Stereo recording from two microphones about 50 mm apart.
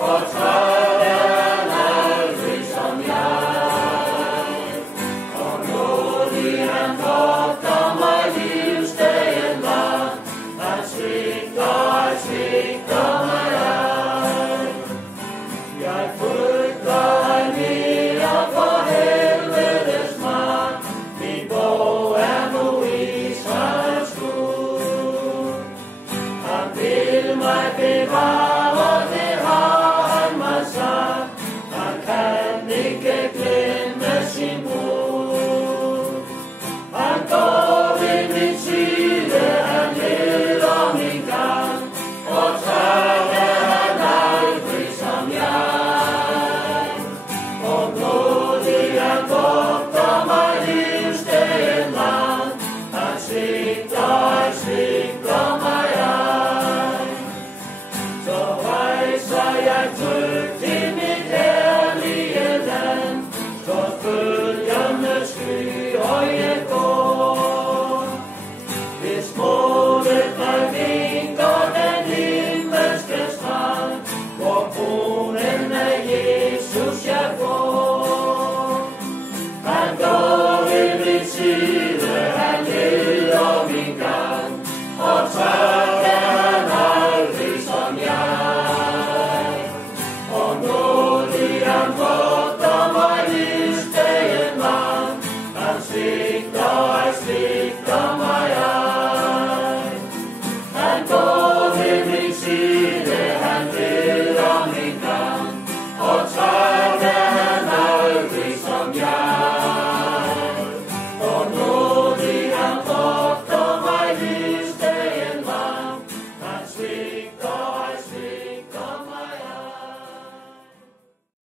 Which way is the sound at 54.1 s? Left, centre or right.
Centre.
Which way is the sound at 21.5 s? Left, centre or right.
Left.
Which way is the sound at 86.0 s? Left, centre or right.
Left.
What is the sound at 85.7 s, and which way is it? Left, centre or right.
Chant, centre.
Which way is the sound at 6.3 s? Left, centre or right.
Left.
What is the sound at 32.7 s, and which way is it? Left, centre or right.
Choir, left.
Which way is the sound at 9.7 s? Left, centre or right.
Left.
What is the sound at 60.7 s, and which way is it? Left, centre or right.
Choir, left.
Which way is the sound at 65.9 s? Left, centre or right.
Left.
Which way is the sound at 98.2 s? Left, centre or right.
Left.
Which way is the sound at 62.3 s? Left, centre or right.
Right.